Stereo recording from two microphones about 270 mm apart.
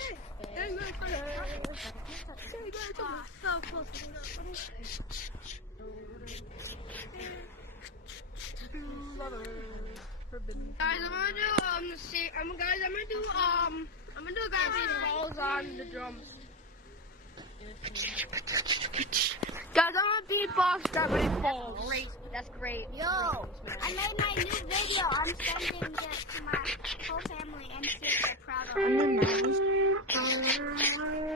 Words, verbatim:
Ah, so close to Two lovers, forbidden. Guys, I'm gonna do um see I'm guys I'm gonna do um I'm gonna do a guy who falls on the drums. Guys, I'm gonna beatbox that when he falls. That's great. That's great. Yo, I made my new video. I'm sending it to my whole family and see if they're proud of it.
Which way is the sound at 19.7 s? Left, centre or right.
Centre.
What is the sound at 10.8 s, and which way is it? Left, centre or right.
Speech, left.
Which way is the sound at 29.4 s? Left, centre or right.
Right.